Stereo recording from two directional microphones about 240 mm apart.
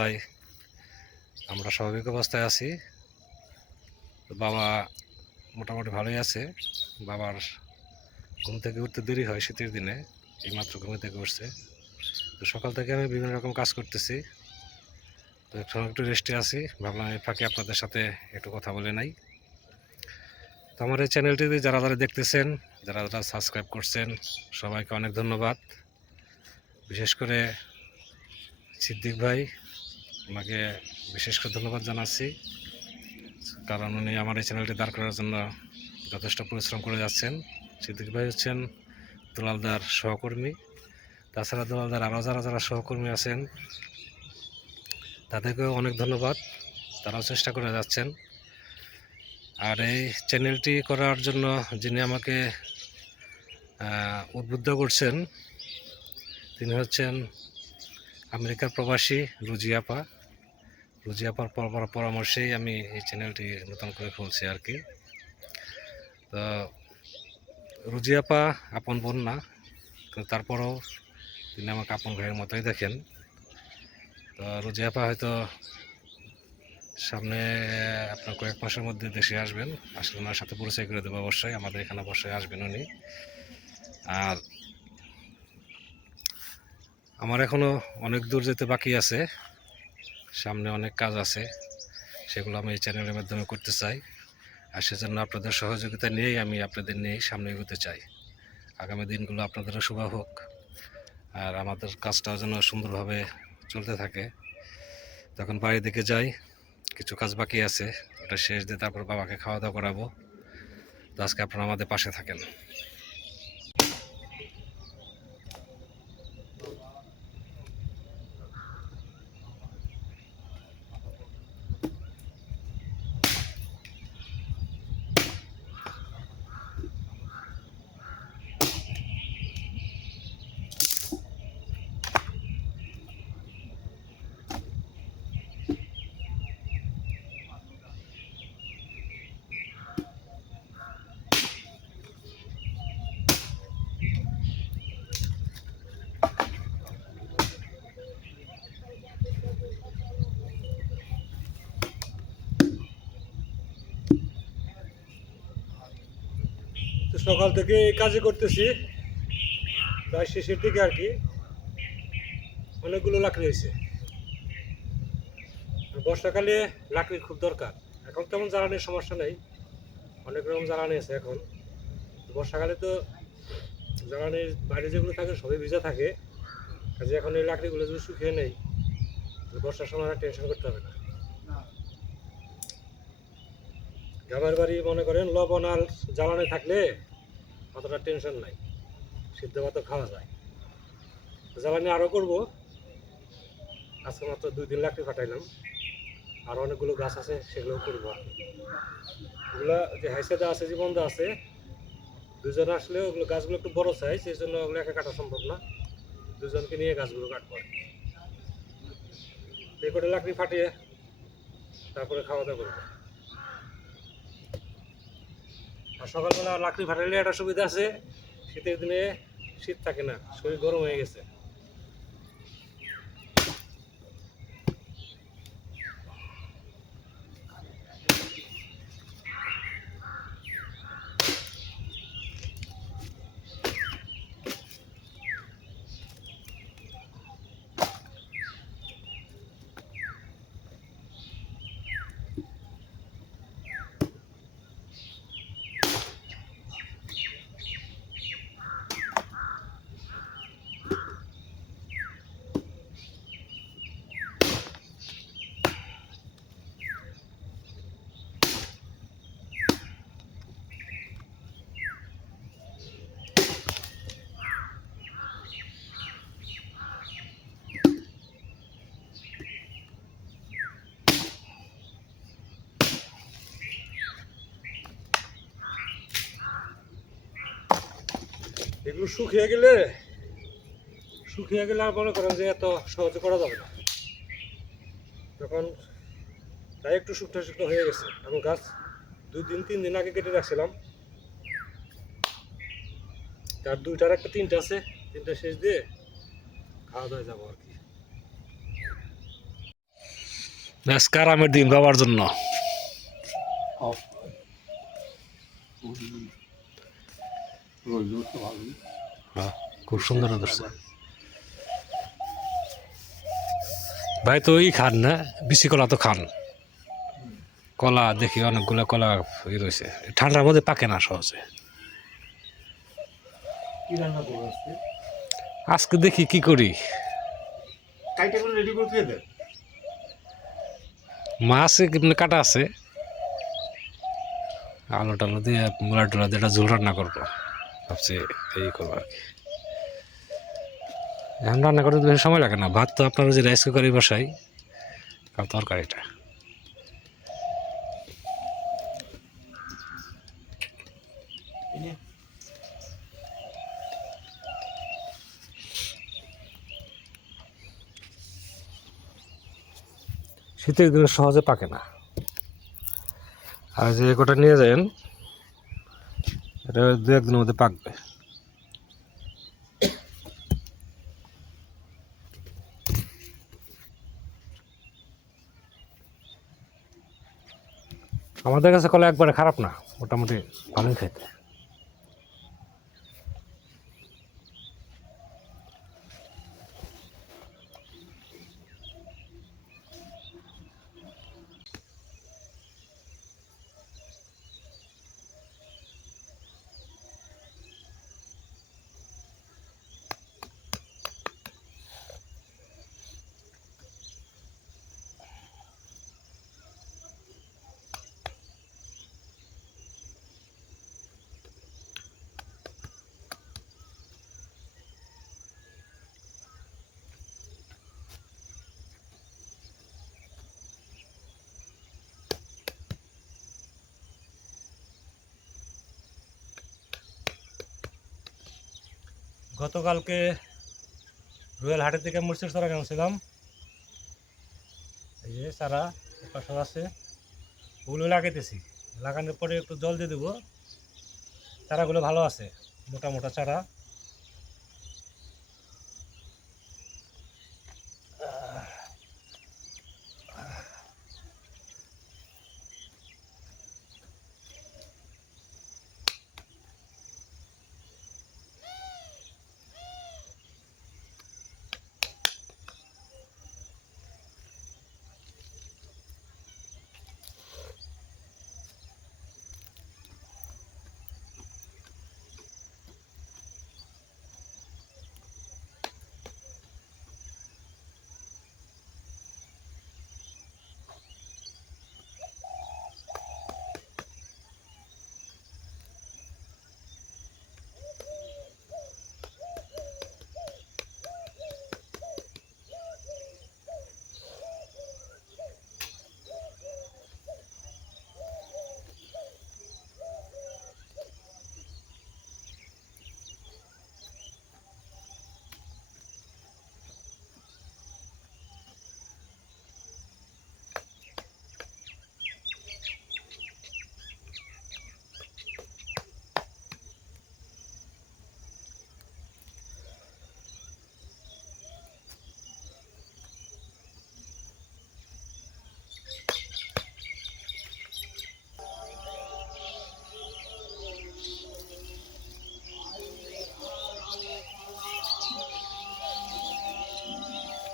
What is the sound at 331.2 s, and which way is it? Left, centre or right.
Speech, centre.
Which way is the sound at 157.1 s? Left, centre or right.
Centre.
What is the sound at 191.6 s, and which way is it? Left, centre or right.
Speech, centre.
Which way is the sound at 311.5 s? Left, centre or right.
Centre.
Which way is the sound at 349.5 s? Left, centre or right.
Right.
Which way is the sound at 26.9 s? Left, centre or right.
Centre.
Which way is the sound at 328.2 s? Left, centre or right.
Centre.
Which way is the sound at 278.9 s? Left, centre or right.
Centre.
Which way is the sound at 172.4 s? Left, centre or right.
Centre.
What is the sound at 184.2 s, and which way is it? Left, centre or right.
A man's voice, centre.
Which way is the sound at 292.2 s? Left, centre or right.
Centre.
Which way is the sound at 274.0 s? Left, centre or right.
Right.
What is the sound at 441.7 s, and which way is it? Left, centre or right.
Speech, centre.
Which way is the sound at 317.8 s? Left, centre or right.
Centre.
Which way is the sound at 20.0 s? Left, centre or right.
Centre.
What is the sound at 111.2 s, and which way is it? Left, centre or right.
Speech, centre.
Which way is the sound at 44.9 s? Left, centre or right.
Centre.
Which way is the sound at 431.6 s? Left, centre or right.
Centre.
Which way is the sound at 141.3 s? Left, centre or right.
Centre.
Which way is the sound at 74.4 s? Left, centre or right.
Centre.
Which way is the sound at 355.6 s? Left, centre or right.
Centre.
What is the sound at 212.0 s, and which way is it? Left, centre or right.
Speech, centre.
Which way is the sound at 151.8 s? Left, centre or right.
Centre.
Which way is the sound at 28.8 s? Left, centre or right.
Centre.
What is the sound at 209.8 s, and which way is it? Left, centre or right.
Speech, centre.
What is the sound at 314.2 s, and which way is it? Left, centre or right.
Speech, centre.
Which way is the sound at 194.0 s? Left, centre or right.
Centre.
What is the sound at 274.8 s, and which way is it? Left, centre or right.
Bird, centre.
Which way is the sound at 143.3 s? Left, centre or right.
Centre.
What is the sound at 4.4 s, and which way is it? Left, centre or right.
Speech, centre.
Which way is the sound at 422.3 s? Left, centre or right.
Centre.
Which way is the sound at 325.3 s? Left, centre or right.
Centre.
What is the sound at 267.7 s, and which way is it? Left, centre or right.
Chop, centre.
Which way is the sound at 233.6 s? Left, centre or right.
Centre.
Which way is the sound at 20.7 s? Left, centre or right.
Centre.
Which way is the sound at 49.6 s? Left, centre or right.
Centre.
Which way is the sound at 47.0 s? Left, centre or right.
Centre.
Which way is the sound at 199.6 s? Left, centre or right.
Centre.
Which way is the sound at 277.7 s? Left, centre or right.
Centre.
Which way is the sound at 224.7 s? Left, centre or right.
Centre.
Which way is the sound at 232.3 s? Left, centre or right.
Centre.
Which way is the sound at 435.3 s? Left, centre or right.
Centre.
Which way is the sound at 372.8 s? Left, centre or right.
Left.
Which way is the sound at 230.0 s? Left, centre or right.
Left.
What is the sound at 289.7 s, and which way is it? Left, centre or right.
Speech, centre.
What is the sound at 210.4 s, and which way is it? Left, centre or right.
Speech, centre.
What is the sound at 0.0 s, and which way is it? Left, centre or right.
Speech, centre.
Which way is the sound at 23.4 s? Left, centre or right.
Centre.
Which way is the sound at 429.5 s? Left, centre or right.
Centre.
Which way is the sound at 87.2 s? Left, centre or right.
Centre.